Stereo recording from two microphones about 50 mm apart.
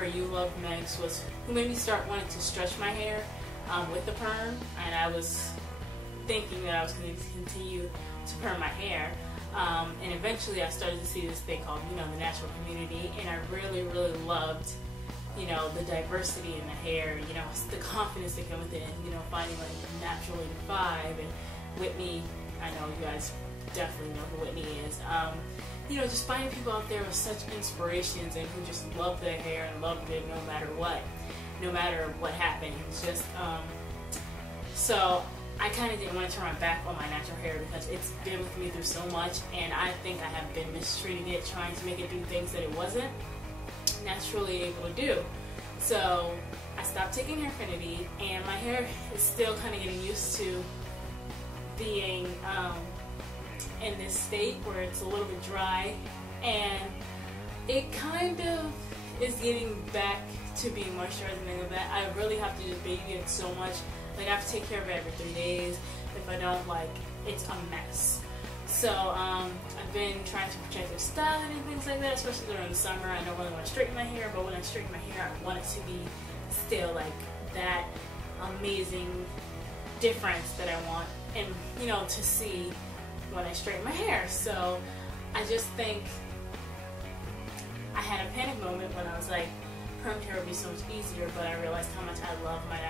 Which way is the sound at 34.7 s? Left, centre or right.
Centre.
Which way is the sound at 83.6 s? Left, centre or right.
Centre.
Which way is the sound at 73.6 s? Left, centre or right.
Centre.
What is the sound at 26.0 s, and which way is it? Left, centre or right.
A woman's voice, centre.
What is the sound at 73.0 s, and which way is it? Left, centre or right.
Speech, centre.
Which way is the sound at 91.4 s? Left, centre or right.
Centre.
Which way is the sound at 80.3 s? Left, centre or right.
Centre.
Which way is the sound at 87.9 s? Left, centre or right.
Centre.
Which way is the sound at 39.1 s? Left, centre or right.
Centre.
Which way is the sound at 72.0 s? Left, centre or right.
Centre.